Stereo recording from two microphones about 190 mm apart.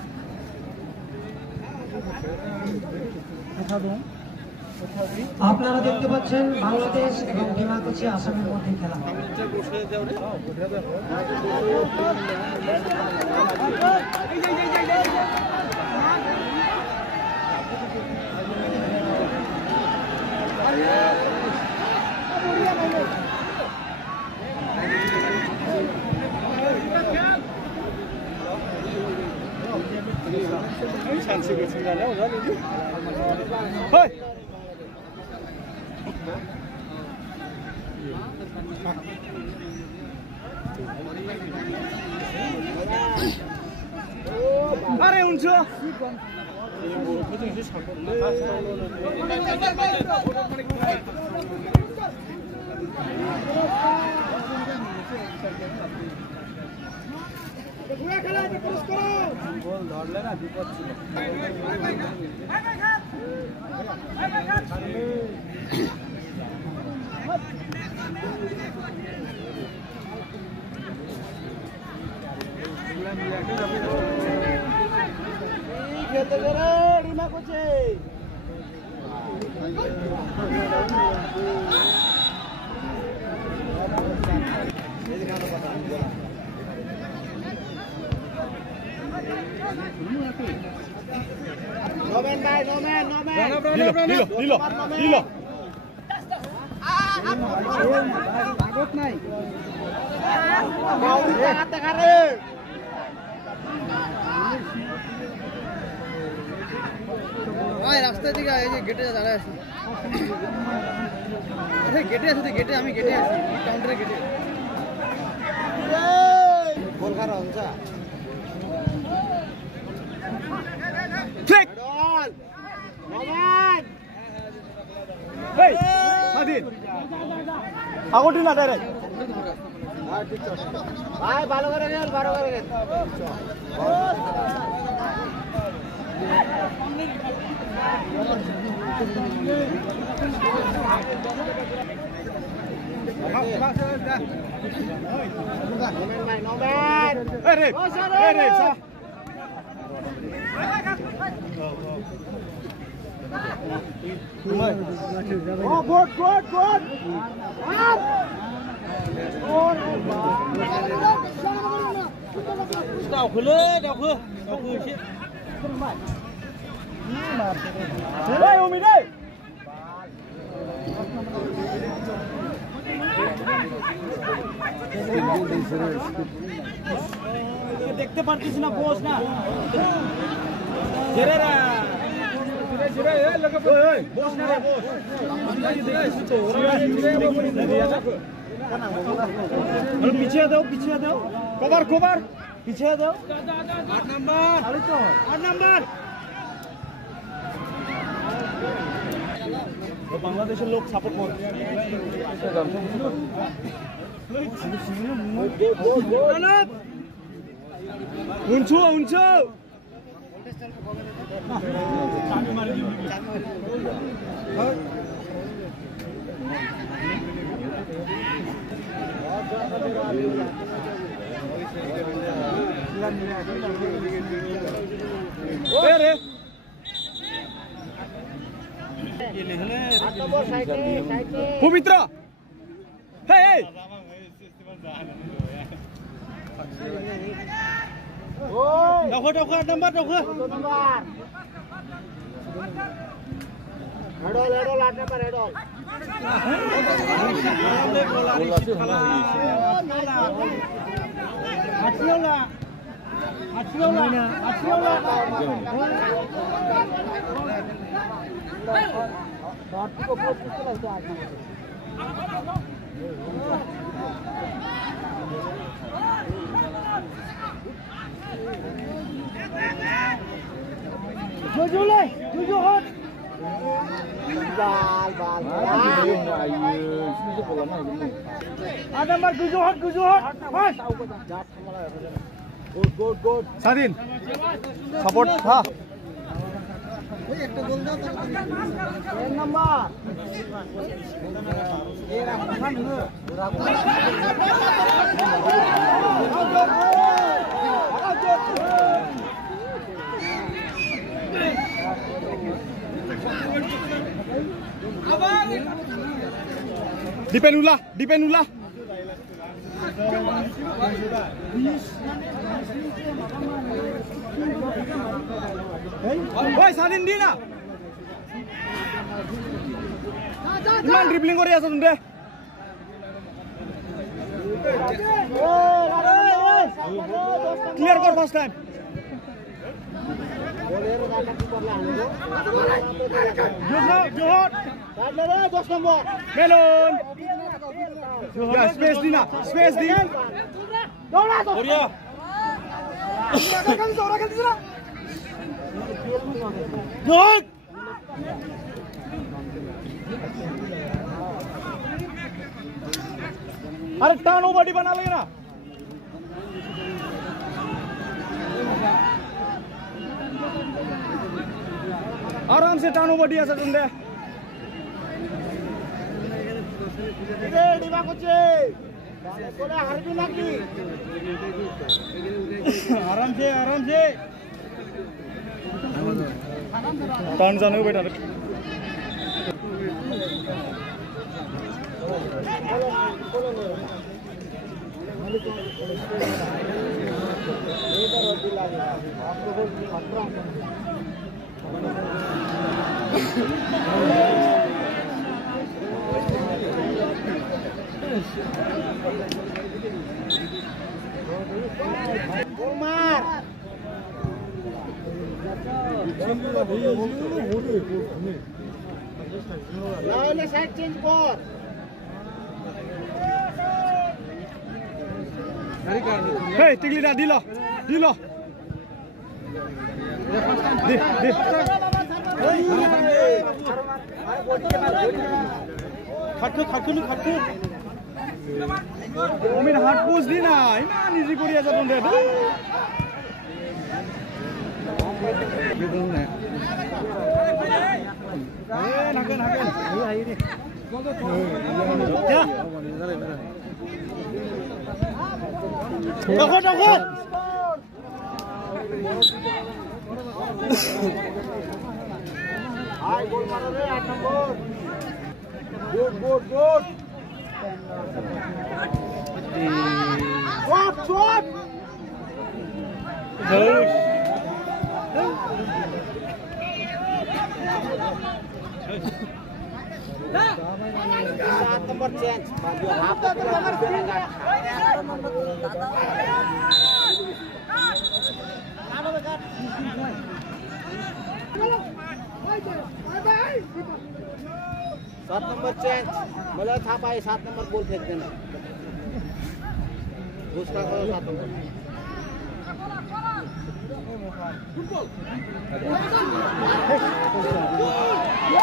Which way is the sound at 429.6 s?
60° right (ahead or behind).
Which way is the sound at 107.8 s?
55° left (ahead or behind).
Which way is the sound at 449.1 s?
30° left (ahead or behind).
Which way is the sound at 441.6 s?
55° right (ahead or behind).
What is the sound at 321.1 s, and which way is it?
A man's voice, 55° right (ahead or behind).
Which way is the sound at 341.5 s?
30° left (ahead or behind).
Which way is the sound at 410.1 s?
50° right (ahead or behind).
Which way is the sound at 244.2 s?
55° right (ahead or behind).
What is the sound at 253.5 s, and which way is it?
Speech, 30° left (ahead or behind).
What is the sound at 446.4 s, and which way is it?
Speech, 20° left (ahead or behind).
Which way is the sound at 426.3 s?
20° left (ahead or behind).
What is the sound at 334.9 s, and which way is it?
Speech, 40° right (ahead or behind).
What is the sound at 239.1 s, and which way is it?
Speech, 40° left (ahead or behind).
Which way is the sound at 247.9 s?
55° left (ahead or behind).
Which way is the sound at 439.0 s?
35° left (ahead or behind).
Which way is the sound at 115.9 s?
25° right (ahead or behind).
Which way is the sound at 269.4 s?
60° right (ahead or behind).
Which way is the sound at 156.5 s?
15° right (ahead or behind).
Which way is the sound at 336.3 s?
55° right (ahead or behind).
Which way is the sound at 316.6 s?
65° right (ahead or behind).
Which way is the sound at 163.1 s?
30° left (ahead or behind).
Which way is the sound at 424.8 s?
65° right (ahead or behind).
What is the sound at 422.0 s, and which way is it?
Chatter, 60° right (ahead or behind).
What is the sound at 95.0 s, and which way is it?
Run, 45° right (ahead or behind).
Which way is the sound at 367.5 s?
45° right (ahead or behind).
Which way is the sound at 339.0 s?
60° right (ahead or behind).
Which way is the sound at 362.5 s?
60° right (ahead or behind).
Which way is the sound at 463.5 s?
30° left (ahead or behind).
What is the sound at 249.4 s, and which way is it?
Speech, 40° right (ahead or behind).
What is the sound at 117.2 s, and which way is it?
Speech, 20° right (ahead or behind).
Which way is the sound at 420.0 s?
55° left (ahead or behind).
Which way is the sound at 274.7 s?
30° right (ahead or behind).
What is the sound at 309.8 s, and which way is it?
Chatter, 50° left (ahead or behind).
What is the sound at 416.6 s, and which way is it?
Speech, 60° right (ahead or behind).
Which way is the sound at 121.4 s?
65° right (ahead or behind).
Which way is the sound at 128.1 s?
20° right (ahead or behind).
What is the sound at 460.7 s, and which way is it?
Speech, 25° right (ahead or behind).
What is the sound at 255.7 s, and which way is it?
Speech, 50° left (ahead or behind).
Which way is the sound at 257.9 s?
50° left (ahead or behind).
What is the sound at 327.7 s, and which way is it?
A man's voice, 45° right (ahead or behind).